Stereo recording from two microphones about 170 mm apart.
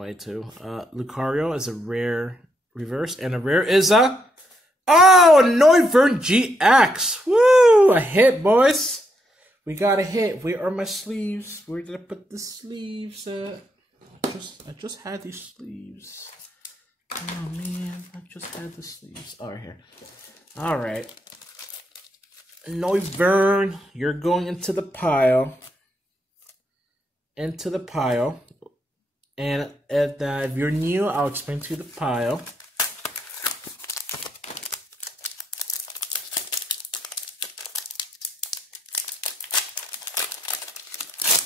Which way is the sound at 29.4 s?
Centre (ahead or behind).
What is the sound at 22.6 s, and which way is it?
Speech, 5° right (ahead or behind).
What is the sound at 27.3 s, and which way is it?
Speech, 5° right (ahead or behind).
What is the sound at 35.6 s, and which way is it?
Crumpling, 20° left (ahead or behind).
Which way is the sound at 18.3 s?
20° left (ahead or behind).